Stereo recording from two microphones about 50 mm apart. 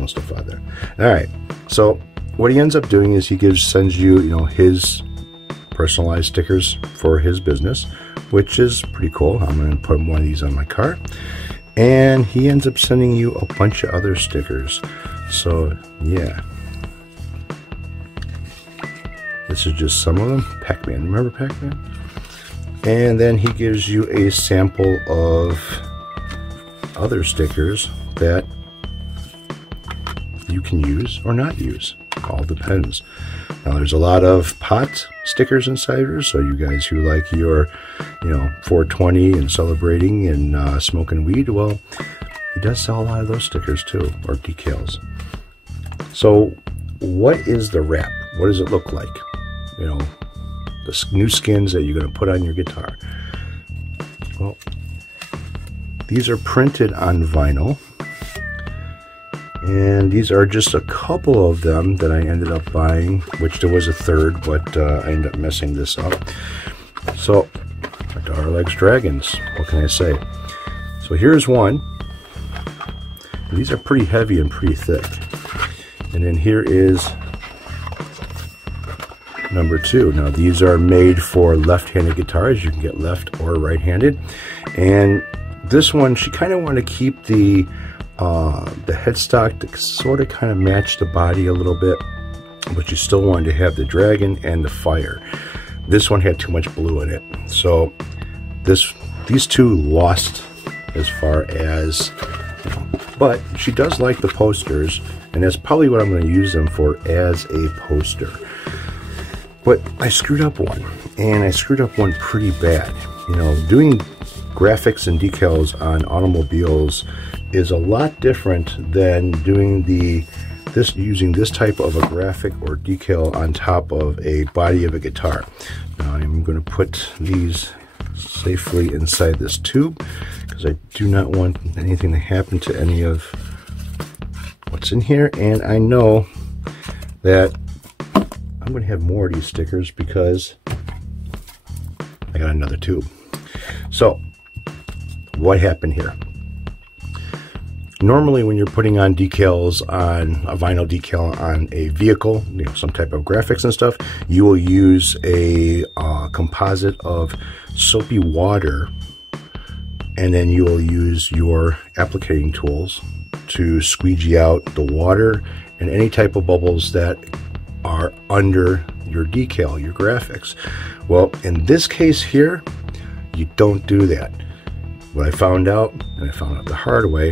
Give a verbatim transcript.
Stepfather. All right, so what he ends up doing is he gives sends you you know his personalized stickers for his business, which is pretty cool. I'm going to put one of these on my car, and he ends up sending you a bunch of other stickers. So yeah, this is just some of them. Pac-Man, remember Pac-Man? And then he gives you a sample of other stickers that you can use or not use. All depends. Now there's a lot of pot stickers inside here, so you guys who like your, you know, four twenty and celebrating and uh, smoking weed, well, he does sell a lot of those stickers too, or decals. So what is the wrap? What does it look like? You know, the new skins that you're going to put on your guitar. Well, these are printed on vinyl. And these are just a couple of them that I ended up buying, which there was a third, but uh, I ended up messing this up. So, my daughter likes dragons. What can I say? So here's one. And these are pretty heavy and pretty thick. And then here is number two. Now these are made for left-handed guitars. You can get left or right-handed. And this one, she kind of wanted to keep the Uh, the headstock to sort of kind of match the body a little bit, but you still wanted to have the dragon and the fire. This one had too much blue in it, so this these two lost as far as, you know, but she does like the posters, and that's probably what I'm going to use them for, as a poster. But I screwed up one, and I screwed up one pretty bad. You know, doing graphics and decals on automobiles is a lot different than doing the this using this type of a graphic or decal on top of a body of a guitar. Now I'm going to put these safely inside this tube because I do not want anything to happen to any of what's in here, and I know that I'm going to have more of these stickers because I got another tube. So what happened here? Normally when you're putting on decals on a vinyl decal on a vehicle, you know, some type of graphics and stuff, you will use a uh, composite of soapy water, and then you will use your applicating tools to squeegee out the water and any type of bubbles that are under your decal, your graphics. Well, in this case here, you don't do that. What I found out, and I found out the hard way,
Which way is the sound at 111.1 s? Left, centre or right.
Right.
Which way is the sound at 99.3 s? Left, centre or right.
Centre.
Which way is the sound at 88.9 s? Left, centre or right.
Right.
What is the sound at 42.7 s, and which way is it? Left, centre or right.
Speech, right.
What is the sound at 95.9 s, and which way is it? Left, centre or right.
Speech, right.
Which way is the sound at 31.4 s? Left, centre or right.
Centre.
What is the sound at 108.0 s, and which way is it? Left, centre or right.
Speech, right.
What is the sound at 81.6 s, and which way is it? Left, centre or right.
Speech, right.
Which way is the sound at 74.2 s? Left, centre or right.
Right.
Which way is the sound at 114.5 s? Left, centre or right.
Right.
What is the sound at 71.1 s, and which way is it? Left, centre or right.
Speech, right.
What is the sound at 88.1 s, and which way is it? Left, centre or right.
Speech, right.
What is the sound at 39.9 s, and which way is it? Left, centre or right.
Speech, centre.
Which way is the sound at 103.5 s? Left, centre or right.
Right.